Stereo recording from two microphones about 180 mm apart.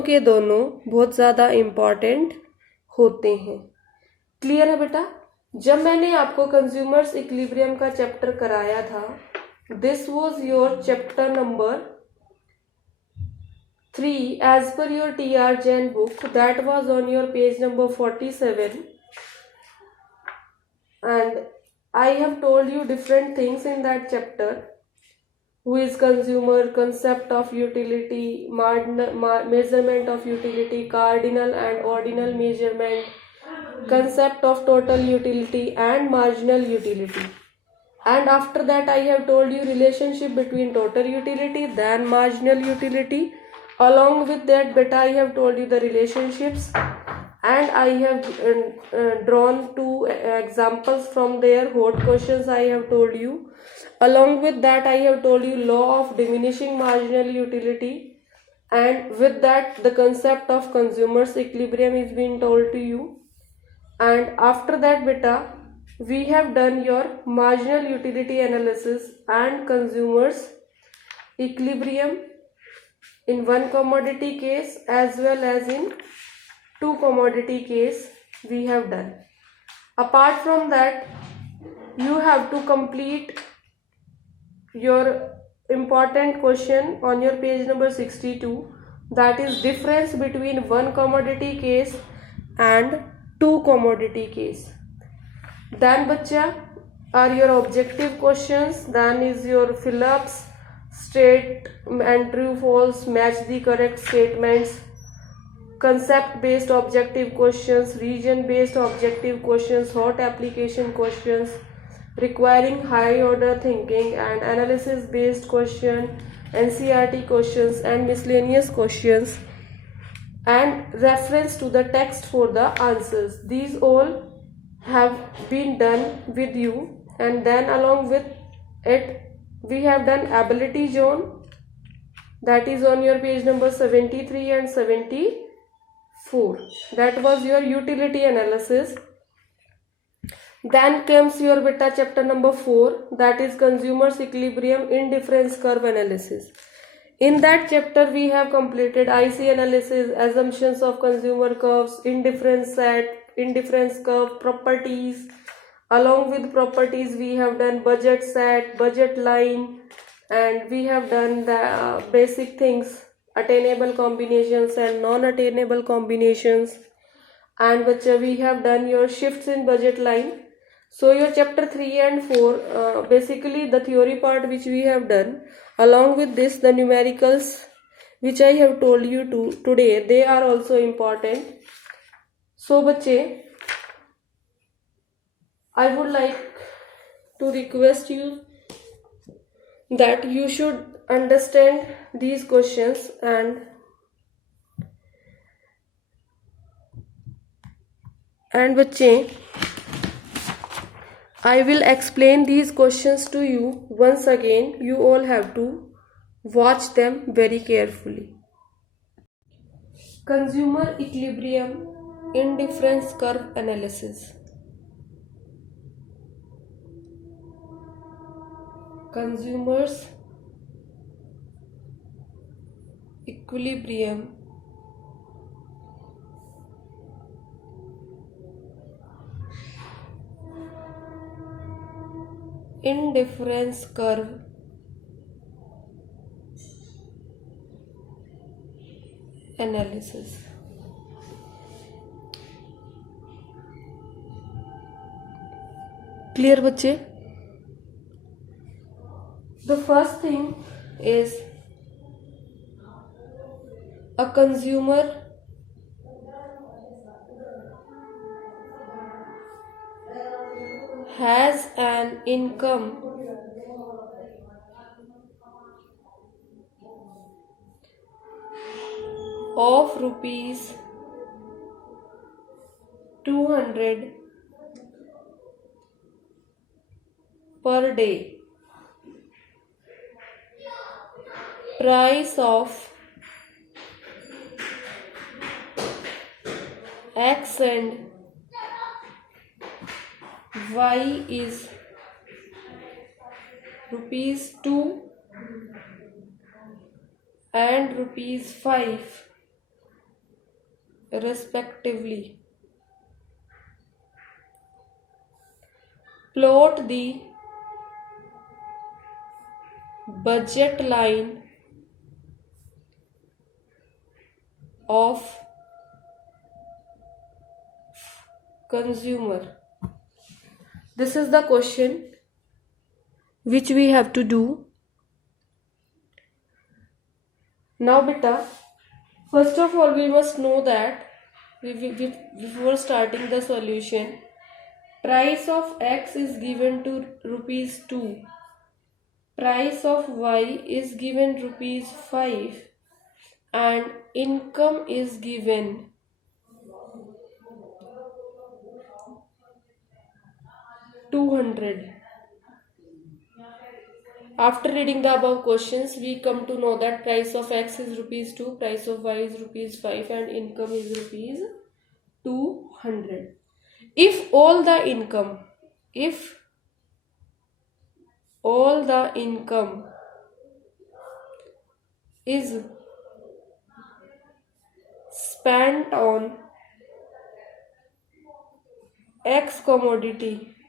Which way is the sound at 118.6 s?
50° right (ahead or behind).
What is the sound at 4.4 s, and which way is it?
A woman's voice, 60° right (ahead or behind).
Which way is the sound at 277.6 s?
40° right (ahead or behind).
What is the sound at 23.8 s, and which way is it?
A woman's voice, 60° right (ahead or behind).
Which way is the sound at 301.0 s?
40° right (ahead or behind).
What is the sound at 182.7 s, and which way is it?
A woman's voice, 65° right (ahead or behind).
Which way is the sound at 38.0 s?
65° right (ahead or behind).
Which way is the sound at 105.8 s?
60° right (ahead or behind).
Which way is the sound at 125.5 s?
70° right (ahead or behind).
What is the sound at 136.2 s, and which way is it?
A woman's voice, 60° right (ahead or behind).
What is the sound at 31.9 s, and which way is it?
Speech, 90° right.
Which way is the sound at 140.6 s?
90° right.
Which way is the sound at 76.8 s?
70° right (ahead or behind).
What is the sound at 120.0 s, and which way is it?
A woman's voice, 90° right.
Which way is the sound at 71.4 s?
70° right (ahead or behind).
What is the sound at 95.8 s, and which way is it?
A woman's voice, 75° right (ahead or behind).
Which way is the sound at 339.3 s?
40° right (ahead or behind).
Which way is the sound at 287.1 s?
40° right (ahead or behind).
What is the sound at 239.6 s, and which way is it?
A woman's voice, 40° right (ahead or behind).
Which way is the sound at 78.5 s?
75° right (ahead or behind).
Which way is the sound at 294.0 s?
40° right (ahead or behind).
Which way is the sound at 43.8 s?
85° right.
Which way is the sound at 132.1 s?
90° right.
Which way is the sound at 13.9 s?
65° right (ahead or behind).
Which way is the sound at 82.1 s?
60° right (ahead or behind).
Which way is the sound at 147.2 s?
70° right (ahead or behind).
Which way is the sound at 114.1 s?
70° right (ahead or behind).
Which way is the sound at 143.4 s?
60° right (ahead or behind).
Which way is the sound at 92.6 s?
90° right.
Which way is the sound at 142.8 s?
80° right.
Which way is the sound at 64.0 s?
60° right (ahead or behind).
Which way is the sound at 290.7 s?
40° right (ahead or behind).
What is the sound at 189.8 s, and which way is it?
A woman's voice, 40° right (ahead or behind).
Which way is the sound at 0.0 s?
50° right (ahead or behind).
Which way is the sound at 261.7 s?
40° right (ahead or behind).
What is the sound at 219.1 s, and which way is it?
A woman's voice, 45° right (ahead or behind).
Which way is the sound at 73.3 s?
65° right (ahead or behind).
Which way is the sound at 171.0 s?
85° right.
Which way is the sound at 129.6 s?
75° right (ahead or behind).